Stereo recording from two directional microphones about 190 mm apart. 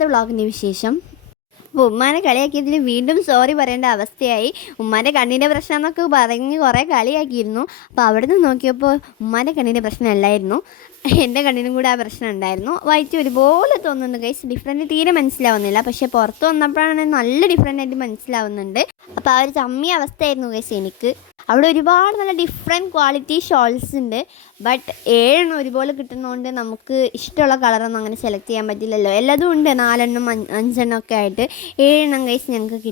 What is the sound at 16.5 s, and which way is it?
A woman's voice, 50° left (ahead or behind).